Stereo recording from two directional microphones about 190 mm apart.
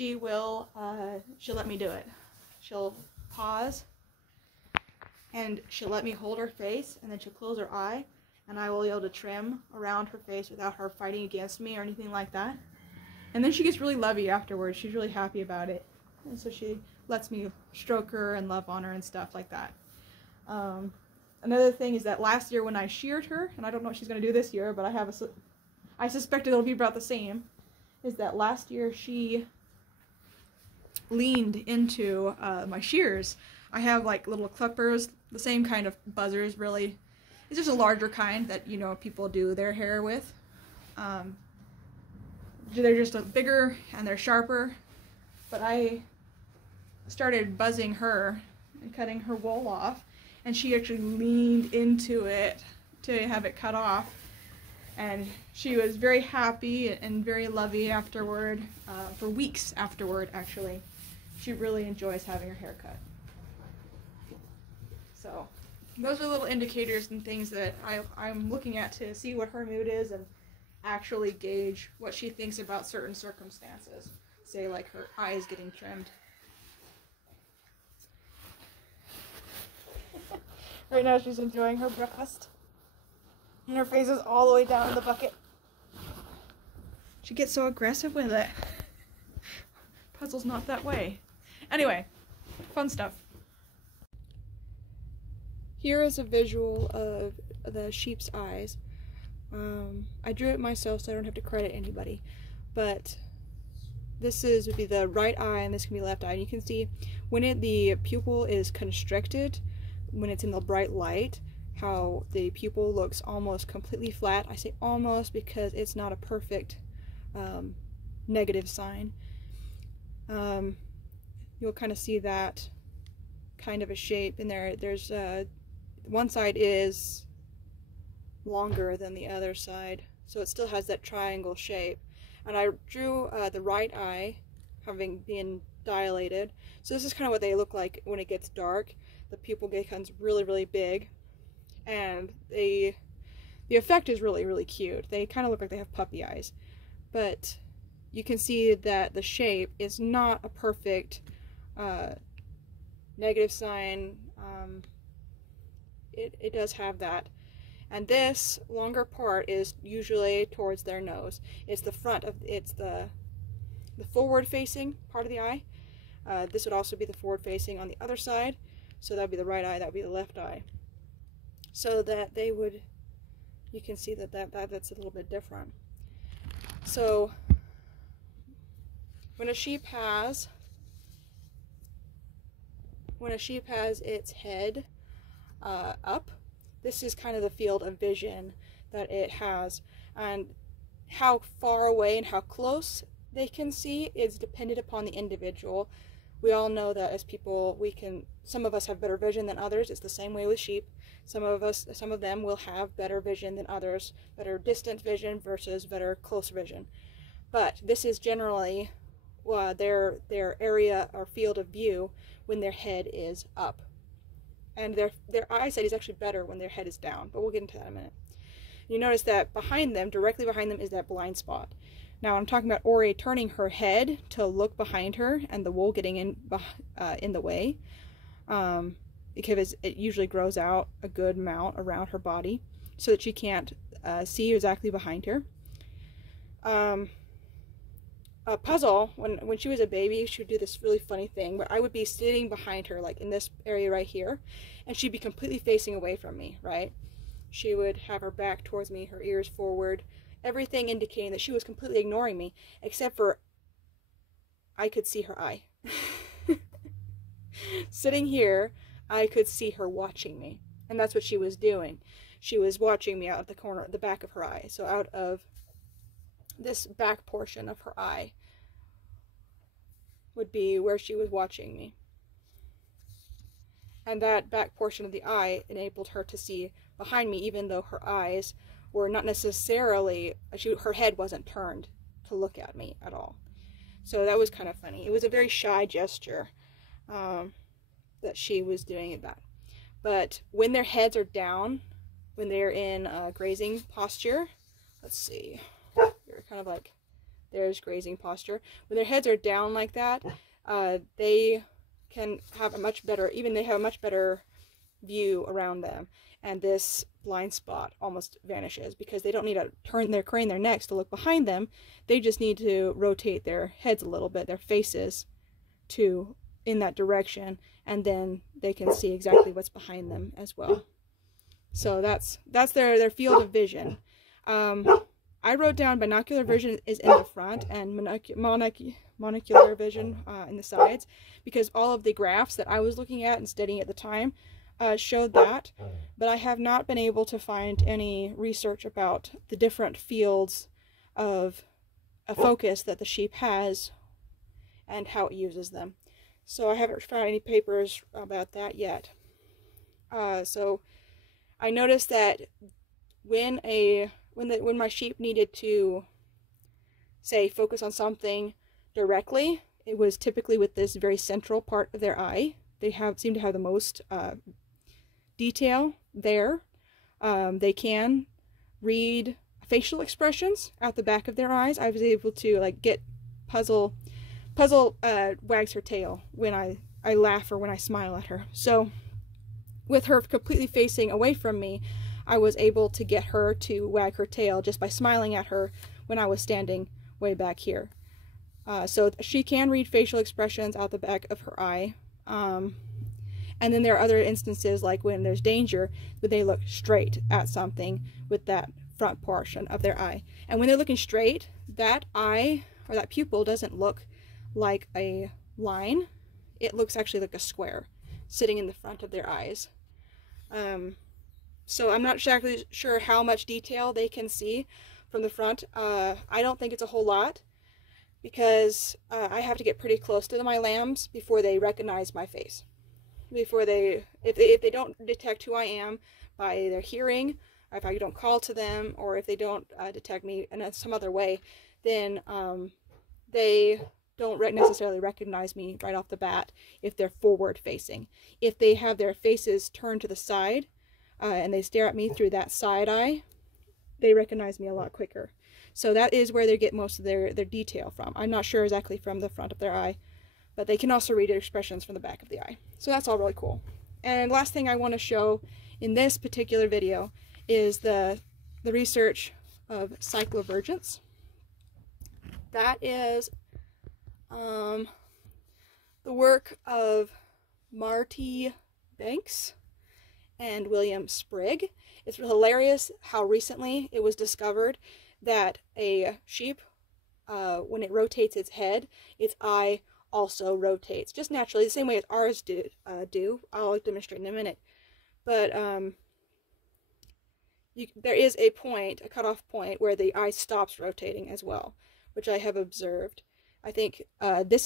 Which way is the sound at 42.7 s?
5° right (ahead or behind).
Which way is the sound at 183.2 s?
40° left (ahead or behind).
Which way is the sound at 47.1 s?
10° right (ahead or behind).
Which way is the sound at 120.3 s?
40° left (ahead or behind).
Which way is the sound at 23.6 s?
15° right (ahead or behind).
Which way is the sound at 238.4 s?
30° left (ahead or behind).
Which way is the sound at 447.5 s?
35° left (ahead or behind).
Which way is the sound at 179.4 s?
30° left (ahead or behind).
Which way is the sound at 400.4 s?
40° left (ahead or behind).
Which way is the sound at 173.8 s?
40° left (ahead or behind).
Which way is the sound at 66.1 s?
15° right (ahead or behind).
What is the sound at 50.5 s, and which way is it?
A woman's voice, 10° right (ahead or behind).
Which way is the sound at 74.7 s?
20° right (ahead or behind).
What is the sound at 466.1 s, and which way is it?
Speech, 35° left (ahead or behind).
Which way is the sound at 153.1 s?
35° left (ahead or behind).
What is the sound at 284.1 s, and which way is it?
Speech, 30° left (ahead or behind).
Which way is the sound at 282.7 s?
25° left (ahead or behind).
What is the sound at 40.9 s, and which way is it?
A woman's voice, 10° right (ahead or behind).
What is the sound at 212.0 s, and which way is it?
Speech, 35° left (ahead or behind).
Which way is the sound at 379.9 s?
30° left (ahead or behind).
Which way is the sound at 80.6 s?
35° right (ahead or behind).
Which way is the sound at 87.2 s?
25° right (ahead or behind).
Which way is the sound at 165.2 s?
40° left (ahead or behind).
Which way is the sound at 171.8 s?
40° left (ahead or behind).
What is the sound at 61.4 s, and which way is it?
Speech, 5° right (ahead or behind).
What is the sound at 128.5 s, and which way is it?
Speech, 40° left (ahead or behind).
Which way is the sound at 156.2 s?
40° left (ahead or behind).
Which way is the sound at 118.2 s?
35° left (ahead or behind).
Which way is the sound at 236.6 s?
30° left (ahead or behind).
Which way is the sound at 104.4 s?
40° left (ahead or behind).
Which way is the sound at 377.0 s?
30° left (ahead or behind).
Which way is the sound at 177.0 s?
35° left (ahead or behind).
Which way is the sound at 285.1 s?
45° left (ahead or behind).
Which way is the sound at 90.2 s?
Centre (ahead or behind).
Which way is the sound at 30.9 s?
15° right (ahead or behind).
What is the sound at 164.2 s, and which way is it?
A woman's voice, 40° left (ahead or behind).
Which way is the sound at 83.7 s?
40° right (ahead or behind).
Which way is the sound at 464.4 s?
40° left (ahead or behind).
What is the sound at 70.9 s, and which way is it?
Speech, 10° right (ahead or behind).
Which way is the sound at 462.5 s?
40° left (ahead or behind).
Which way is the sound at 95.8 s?
30° left (ahead or behind).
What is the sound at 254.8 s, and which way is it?
Speech, 25° left (ahead or behind).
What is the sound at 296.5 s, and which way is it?
Speech, 30° left (ahead or behind).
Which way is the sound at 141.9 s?
40° left (ahead or behind).